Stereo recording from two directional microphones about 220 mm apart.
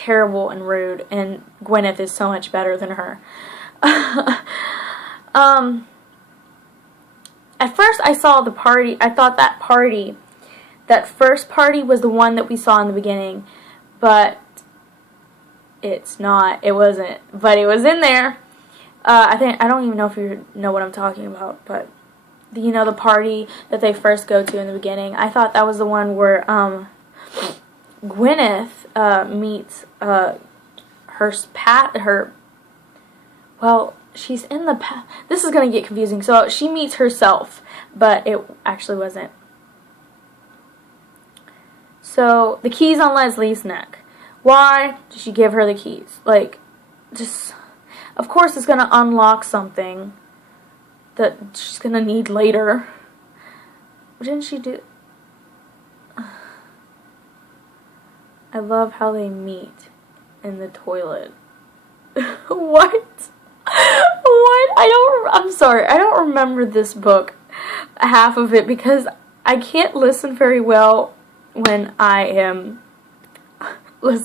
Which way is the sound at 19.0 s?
10° right (ahead or behind).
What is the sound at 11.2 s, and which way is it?
Speech, 10° right (ahead or behind).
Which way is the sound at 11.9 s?
25° right (ahead or behind).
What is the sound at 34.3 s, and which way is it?
A woman's voice, 5° right (ahead or behind).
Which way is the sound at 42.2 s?
20° right (ahead or behind).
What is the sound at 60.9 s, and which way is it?
Speech, 20° right (ahead or behind).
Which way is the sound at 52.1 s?
10° right (ahead or behind).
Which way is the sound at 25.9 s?
10° right (ahead or behind).